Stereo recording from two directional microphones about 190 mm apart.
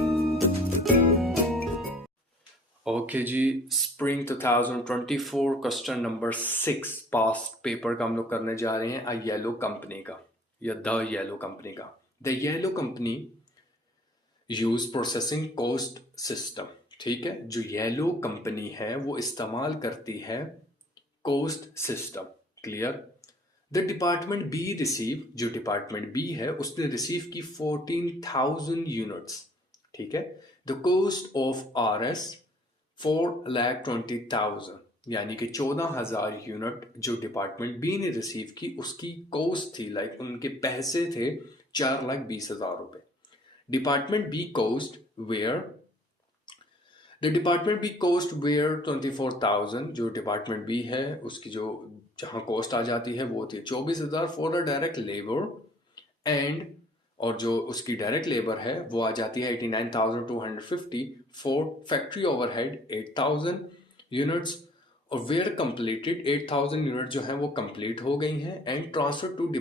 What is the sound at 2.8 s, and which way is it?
Speech, 10° right (ahead or behind).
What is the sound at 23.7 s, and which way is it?
Speech, 15° left (ahead or behind).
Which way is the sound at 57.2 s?
25° left (ahead or behind).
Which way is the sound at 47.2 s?
25° left (ahead or behind).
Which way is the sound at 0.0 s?
Centre (ahead or behind).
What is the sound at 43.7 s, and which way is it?
Speech, 20° left (ahead or behind).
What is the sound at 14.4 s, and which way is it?
Speech, 25° left (ahead or behind).